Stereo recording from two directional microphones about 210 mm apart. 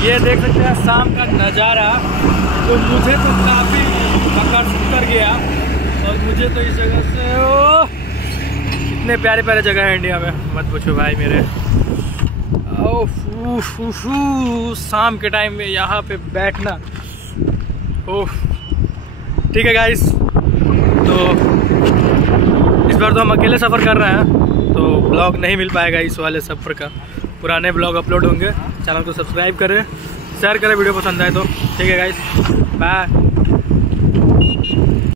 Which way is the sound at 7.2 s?
30° right (ahead or behind).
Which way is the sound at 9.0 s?
5° right (ahead or behind).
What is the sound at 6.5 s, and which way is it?
Speech, 55° left (ahead or behind).